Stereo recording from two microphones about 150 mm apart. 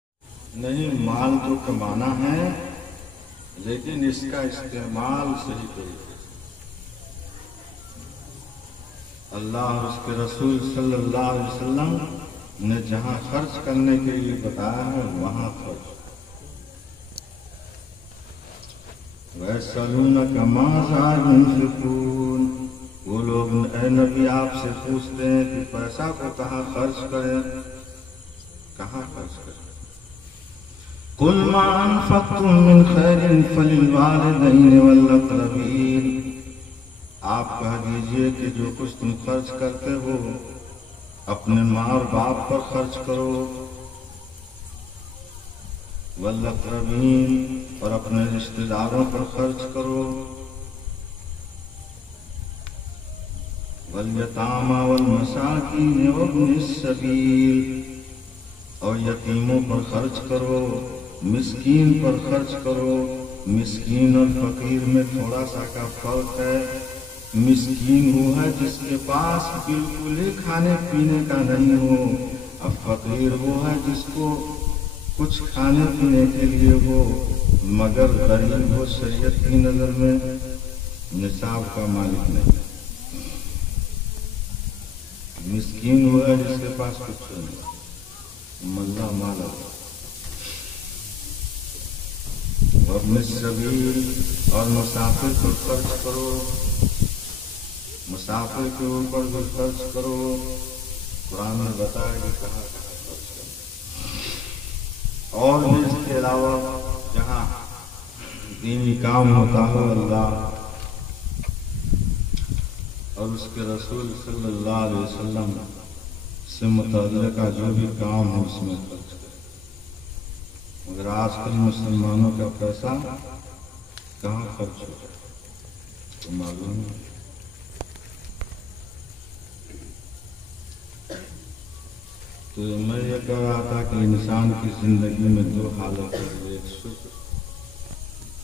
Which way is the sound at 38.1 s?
5° right (ahead or behind).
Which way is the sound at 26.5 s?
5° right (ahead or behind).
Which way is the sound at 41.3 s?
5° right (ahead or behind).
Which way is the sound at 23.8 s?
25° left (ahead or behind).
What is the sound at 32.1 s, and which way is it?
A man's voice, 5° right (ahead or behind).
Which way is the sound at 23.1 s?
10° left (ahead or behind).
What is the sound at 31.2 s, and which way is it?
Mantra, 5° right (ahead or behind).